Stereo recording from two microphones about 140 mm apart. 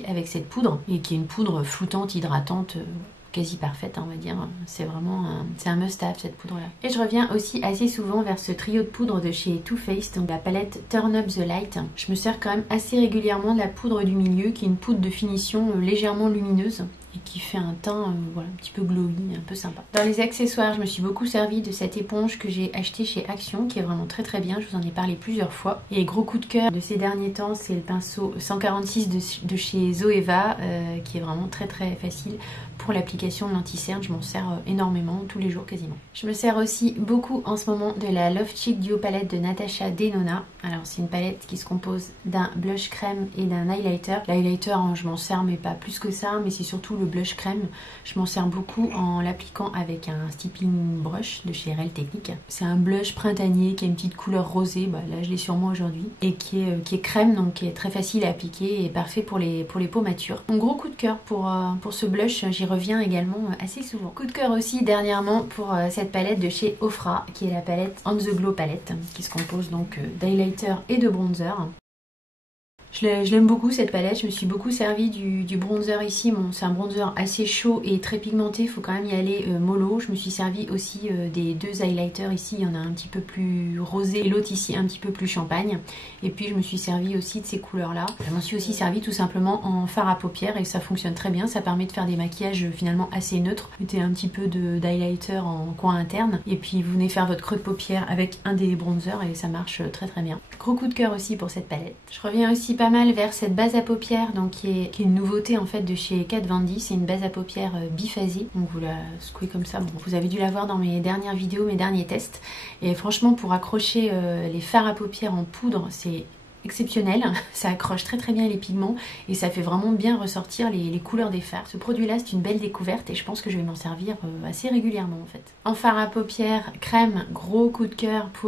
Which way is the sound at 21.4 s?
10° left (ahead or behind).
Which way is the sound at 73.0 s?
10° left (ahead or behind).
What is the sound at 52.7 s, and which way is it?
Speech, 5° left (ahead or behind).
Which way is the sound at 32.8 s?
10° left (ahead or behind).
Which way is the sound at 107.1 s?
10° left (ahead or behind).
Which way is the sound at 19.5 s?
10° left (ahead or behind).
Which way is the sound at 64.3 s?
5° left (ahead or behind).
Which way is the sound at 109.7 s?
Centre (ahead or behind).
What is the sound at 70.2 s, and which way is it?
Speech, 10° left (ahead or behind).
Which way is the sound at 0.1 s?
5° left (ahead or behind).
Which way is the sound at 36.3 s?
5° left (ahead or behind).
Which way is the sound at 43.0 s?
10° left (ahead or behind).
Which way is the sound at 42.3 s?
10° left (ahead or behind).